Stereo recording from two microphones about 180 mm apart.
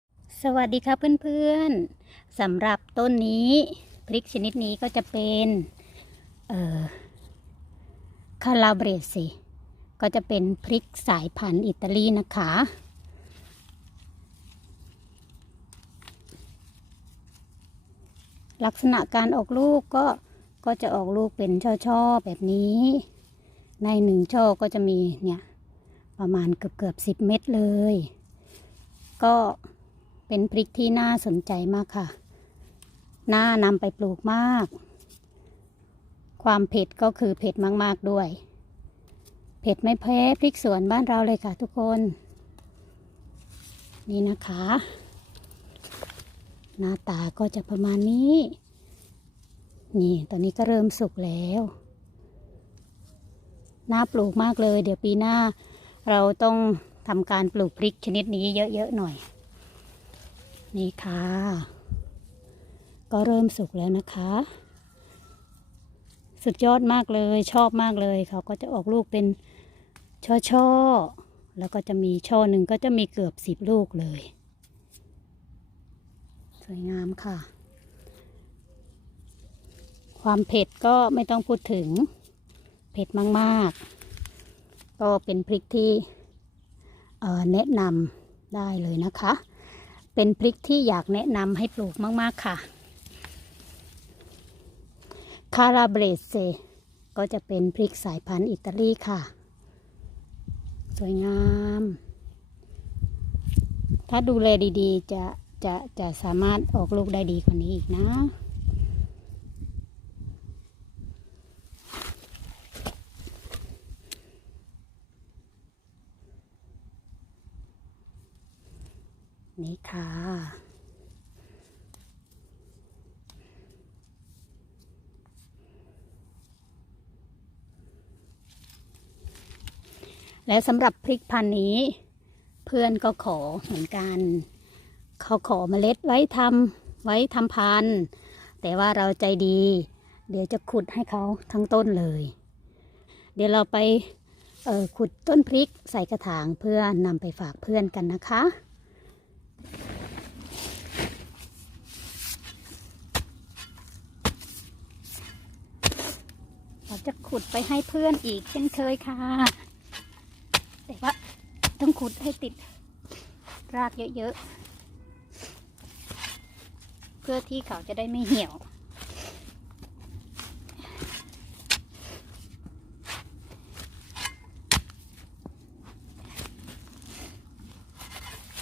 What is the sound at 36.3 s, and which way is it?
Speech, 20° left (ahead or behind).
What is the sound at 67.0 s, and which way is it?
Speech, 30° left (ahead or behind).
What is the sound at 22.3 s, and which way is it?
Speech, 15° left (ahead or behind).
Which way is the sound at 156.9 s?
15° left (ahead or behind).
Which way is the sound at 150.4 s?
30° left (ahead or behind).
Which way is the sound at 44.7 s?
25° left (ahead or behind).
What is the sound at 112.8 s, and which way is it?
Walk, 20° left (ahead or behind).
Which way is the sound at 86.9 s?
15° left (ahead or behind).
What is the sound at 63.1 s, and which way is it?
Speech, 25° left (ahead or behind).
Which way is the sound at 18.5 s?
20° left (ahead or behind).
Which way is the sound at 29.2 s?
15° left (ahead or behind).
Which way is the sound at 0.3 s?
Centre (ahead or behind).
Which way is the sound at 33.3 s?
20° left (ahead or behind).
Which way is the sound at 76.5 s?
10° left (ahead or behind).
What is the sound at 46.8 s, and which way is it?
Speech, 20° left (ahead or behind).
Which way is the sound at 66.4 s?
30° left (ahead or behind).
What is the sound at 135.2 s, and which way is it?
Speech, 20° left (ahead or behind).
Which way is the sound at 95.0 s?
20° left (ahead or behind).